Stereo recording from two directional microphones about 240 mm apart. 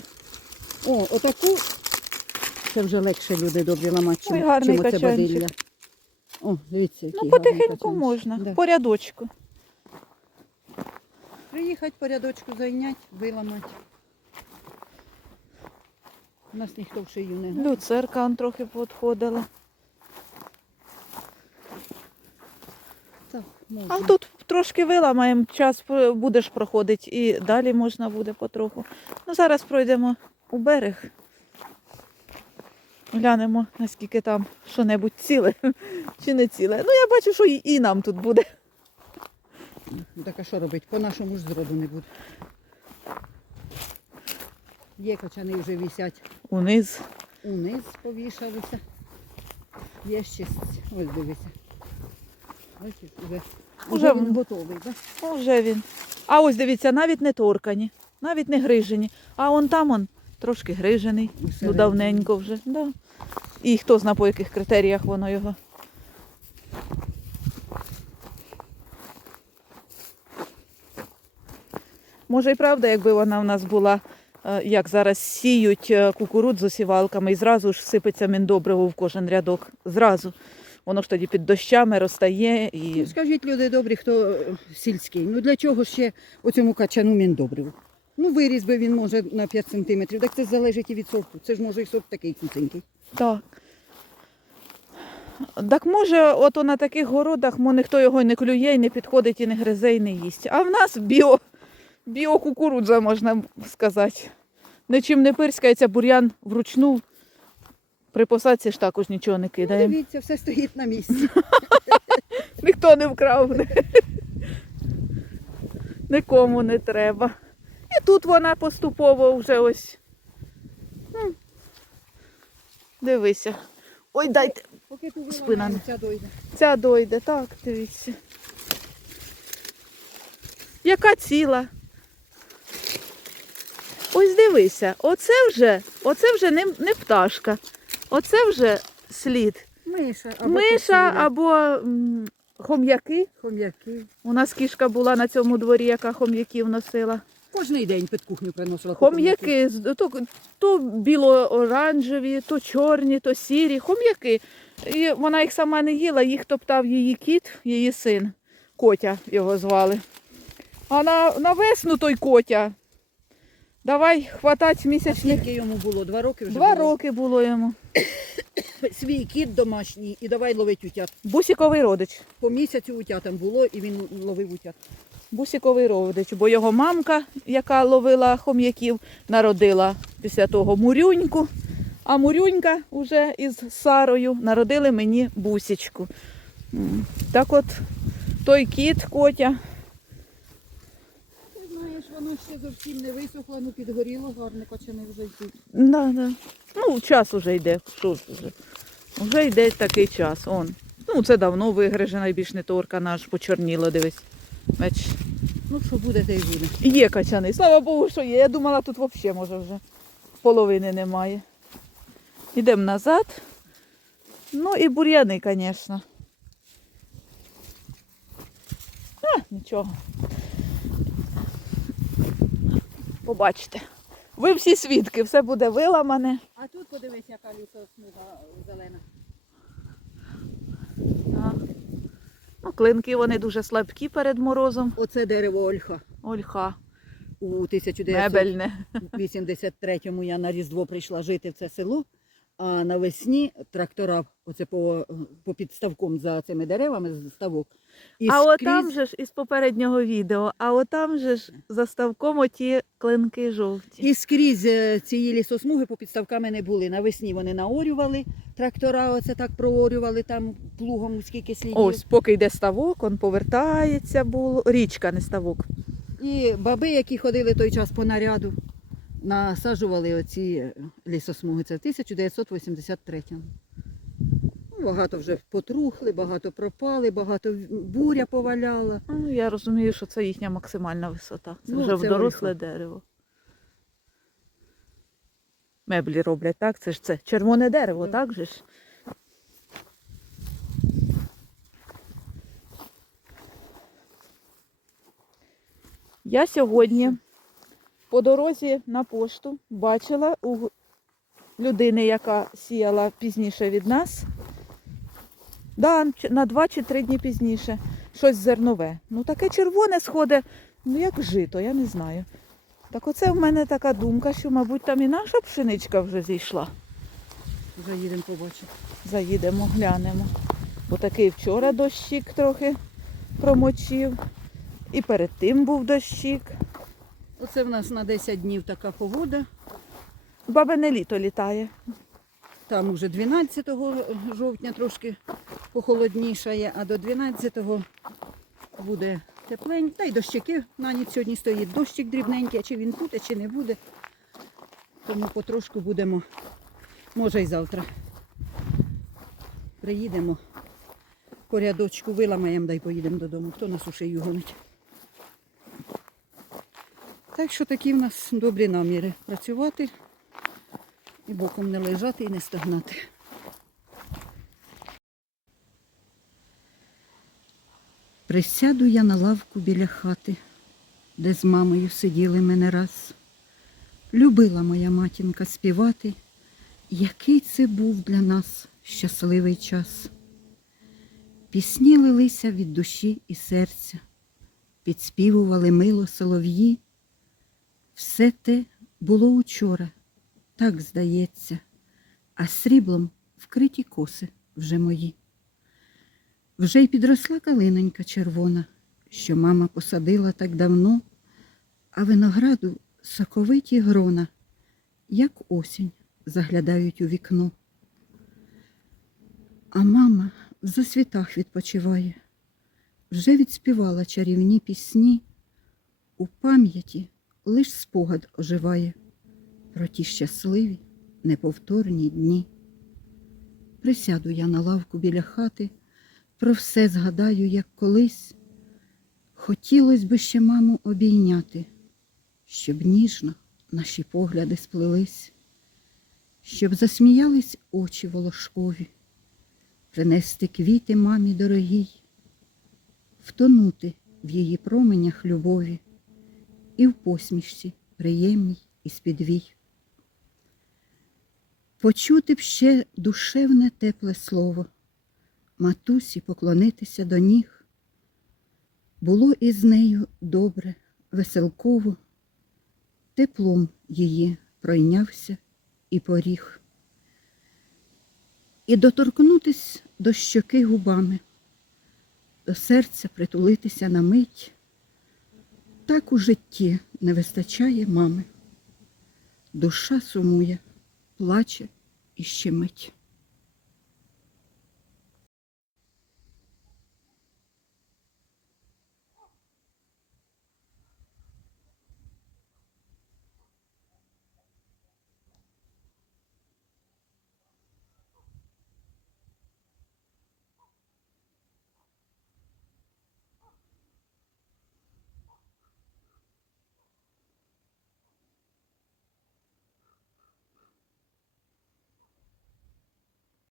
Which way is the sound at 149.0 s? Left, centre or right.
Centre.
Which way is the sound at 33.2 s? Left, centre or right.
Centre.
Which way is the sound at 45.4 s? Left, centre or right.
Left.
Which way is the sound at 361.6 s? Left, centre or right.
Right.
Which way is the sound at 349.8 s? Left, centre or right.
Right.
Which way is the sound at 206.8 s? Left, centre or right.
Centre.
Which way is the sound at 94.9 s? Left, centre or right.
Centre.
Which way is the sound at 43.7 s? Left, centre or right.
Left.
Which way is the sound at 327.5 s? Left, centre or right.
Right.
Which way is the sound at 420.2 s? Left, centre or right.
Left.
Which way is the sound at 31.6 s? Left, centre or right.
Left.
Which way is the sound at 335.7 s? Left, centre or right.
Right.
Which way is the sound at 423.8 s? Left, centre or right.
Left.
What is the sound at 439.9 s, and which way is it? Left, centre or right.
Speech, left.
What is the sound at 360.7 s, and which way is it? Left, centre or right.
Walk, left.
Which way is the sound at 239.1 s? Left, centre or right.
Left.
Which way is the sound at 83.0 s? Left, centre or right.
Left.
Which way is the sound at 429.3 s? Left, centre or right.
Left.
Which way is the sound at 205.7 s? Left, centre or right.
Right.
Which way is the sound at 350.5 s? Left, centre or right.
Centre.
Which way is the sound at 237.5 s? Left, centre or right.
Left.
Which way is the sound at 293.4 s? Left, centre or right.
Centre.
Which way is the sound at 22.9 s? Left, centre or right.
Left.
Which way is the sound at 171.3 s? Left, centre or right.
Centre.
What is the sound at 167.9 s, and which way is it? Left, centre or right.
Speech, left.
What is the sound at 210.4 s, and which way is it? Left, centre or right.
Speech, centre.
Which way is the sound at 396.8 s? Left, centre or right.
Left.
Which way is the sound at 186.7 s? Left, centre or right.
Centre.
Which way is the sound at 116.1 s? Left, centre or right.
Centre.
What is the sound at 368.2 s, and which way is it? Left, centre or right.
Speech, left.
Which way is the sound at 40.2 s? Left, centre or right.
Left.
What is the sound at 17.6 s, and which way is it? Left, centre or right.
Speech, centre.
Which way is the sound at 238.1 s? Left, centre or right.
Centre.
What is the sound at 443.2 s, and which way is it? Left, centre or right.
Speech, left.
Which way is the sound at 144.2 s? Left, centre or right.
Centre.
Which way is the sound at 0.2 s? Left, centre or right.
Centre.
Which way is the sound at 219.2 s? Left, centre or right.
Left.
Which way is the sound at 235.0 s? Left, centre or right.
Left.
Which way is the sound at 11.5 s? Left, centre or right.
Left.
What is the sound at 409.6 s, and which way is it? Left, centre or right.
Speech, left.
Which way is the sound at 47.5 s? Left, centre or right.
Left.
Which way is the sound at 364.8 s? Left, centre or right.
Left.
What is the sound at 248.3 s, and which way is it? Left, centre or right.
Speech, centre.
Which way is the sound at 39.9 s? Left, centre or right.
Left.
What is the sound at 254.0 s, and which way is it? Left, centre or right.
Speech, left.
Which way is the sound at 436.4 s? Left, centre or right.
Left.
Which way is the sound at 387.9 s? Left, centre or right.
Left.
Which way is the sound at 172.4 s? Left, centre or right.
Left.